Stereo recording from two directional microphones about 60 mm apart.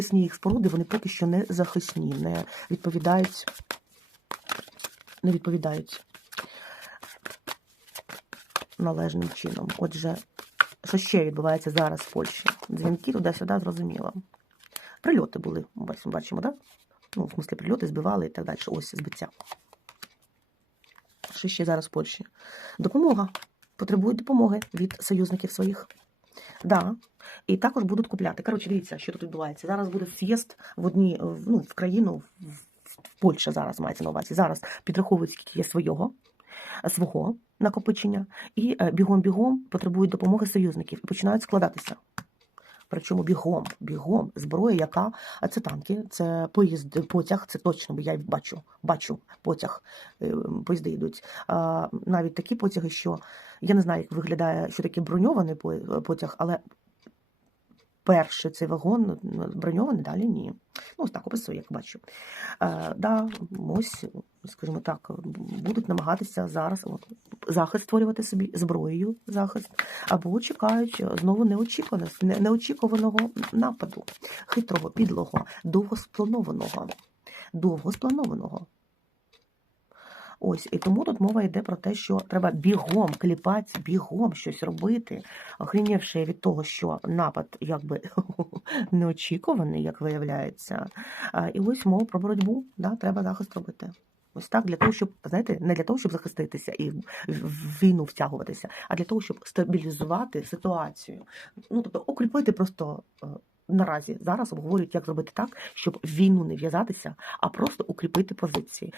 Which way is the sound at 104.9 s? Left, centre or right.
Right.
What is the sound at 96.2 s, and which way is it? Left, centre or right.
Speech, right.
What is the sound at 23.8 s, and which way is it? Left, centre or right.
Speech, right.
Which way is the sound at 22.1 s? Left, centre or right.
Right.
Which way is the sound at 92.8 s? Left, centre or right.
Right.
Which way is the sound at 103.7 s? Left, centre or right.
Right.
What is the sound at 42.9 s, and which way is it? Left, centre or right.
Speech, right.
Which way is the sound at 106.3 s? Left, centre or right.
Right.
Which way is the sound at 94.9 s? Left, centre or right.
Right.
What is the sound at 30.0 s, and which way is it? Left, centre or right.
Speech, right.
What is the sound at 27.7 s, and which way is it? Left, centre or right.
Speech, right.